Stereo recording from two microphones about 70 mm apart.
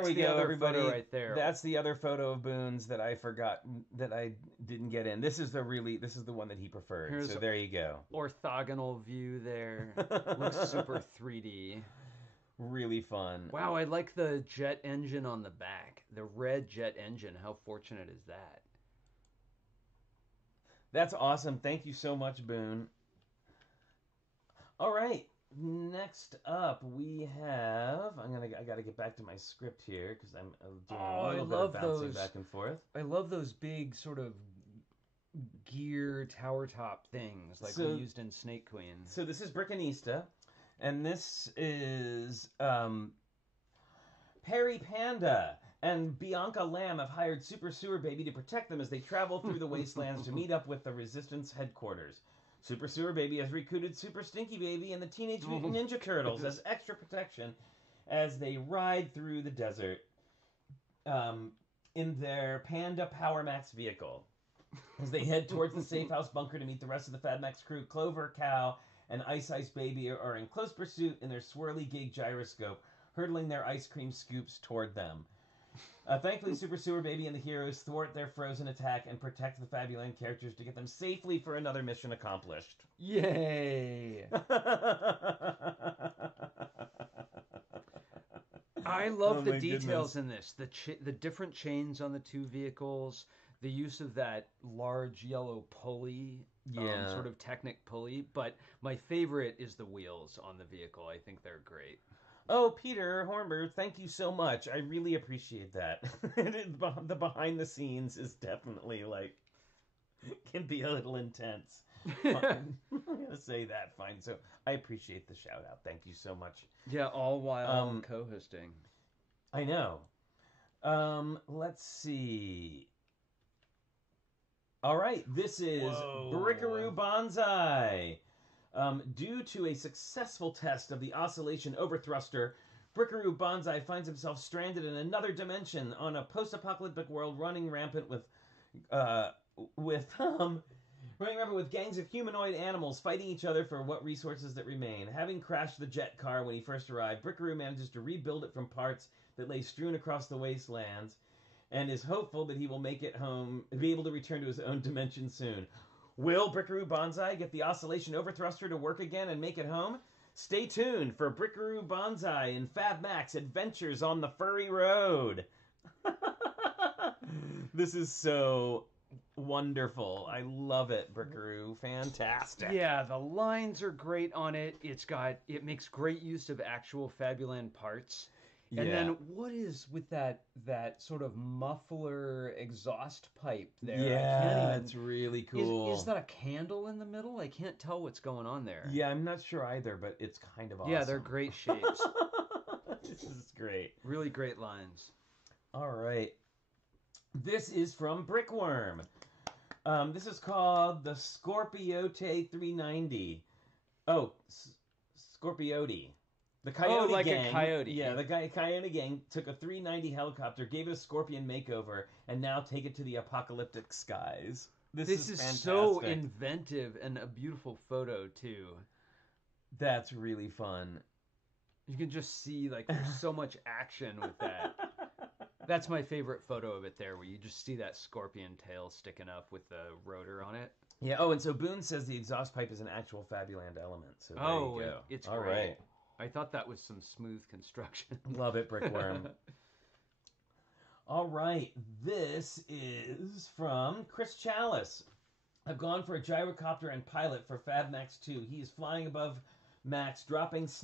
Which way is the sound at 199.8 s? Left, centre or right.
Left.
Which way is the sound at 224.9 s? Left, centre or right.
Left.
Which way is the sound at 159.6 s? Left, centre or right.
Left.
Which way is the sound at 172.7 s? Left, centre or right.
Right.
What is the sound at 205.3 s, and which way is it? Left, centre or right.
Speech, left.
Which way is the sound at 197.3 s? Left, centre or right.
Left.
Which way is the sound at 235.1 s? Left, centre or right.
Right.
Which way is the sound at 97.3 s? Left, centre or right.
Centre.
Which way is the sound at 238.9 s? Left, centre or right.
Left.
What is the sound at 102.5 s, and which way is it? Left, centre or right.
Speech, left.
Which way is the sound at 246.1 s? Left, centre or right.
Left.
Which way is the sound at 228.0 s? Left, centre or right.
Centre.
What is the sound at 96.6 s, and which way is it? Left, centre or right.
Speech, left.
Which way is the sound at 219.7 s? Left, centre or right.
Left.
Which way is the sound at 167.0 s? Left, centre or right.
Left.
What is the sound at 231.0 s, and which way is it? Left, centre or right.
Speech, left.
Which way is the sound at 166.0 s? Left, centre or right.
Left.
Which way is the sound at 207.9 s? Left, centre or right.
Left.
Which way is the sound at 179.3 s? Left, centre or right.
Centre.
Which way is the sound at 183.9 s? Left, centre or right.
Left.